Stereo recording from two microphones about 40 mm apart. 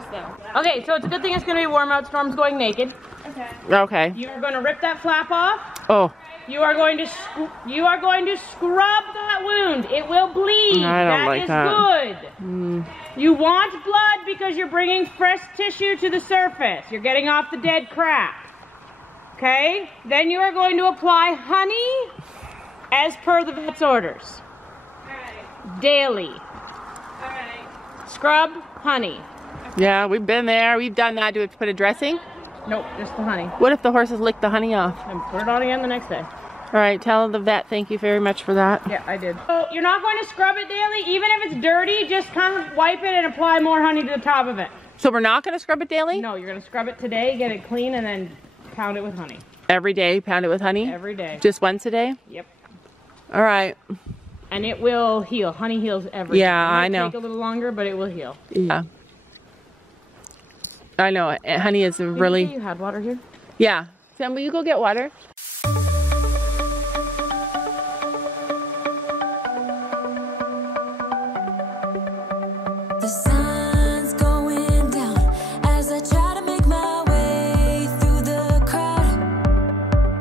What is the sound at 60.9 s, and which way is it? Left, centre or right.
Speech, right.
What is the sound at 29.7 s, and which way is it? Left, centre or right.
Speech, right.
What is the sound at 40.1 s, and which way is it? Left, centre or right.
A woman's voice, left.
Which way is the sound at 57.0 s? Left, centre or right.
Left.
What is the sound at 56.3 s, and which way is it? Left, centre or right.
Speech, right.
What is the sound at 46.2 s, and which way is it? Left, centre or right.
A woman's voice, left.